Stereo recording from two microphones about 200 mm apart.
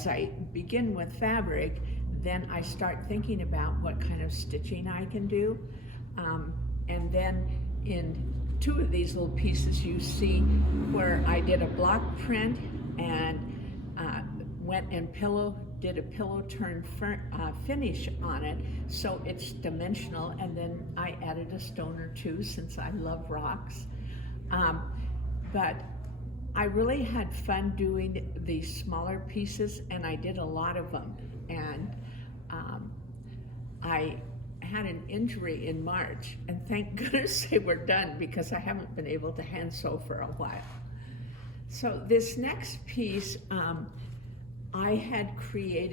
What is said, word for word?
I begin with fabric, then I start thinking about what kind of stitching I can do. Um, and then in two of these little pieces you see where I did a block print and uh, went and pillow, did a pillow turn uh, finish on it, so it's dimensional, and then I added a stone or two since I love rocks. Um, but I really had fun doing these smaller pieces, and I did a lot of them. And um, I had an injury in March, and thank goodness they were done because I haven't been able to hand sew for a while. So this next piece, um, I had created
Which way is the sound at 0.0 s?
45° left (ahead or behind).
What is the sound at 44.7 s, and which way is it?
A woman's voice, 40° left (ahead or behind).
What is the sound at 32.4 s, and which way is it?
Speech, 45° left (ahead or behind).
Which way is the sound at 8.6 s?
45° left (ahead or behind).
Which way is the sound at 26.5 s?
40° left (ahead or behind).